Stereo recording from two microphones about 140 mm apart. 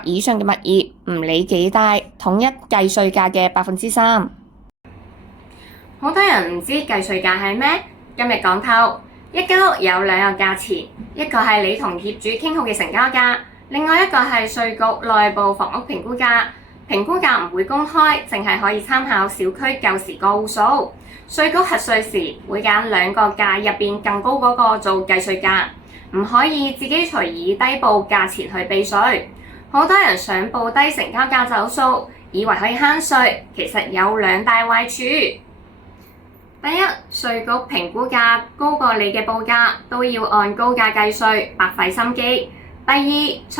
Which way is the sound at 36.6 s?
20° left (ahead or behind).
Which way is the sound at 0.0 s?
45° right (ahead or behind).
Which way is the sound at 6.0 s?
15° left (ahead or behind).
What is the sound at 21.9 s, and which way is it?
A woman's voice, 15° left (ahead or behind).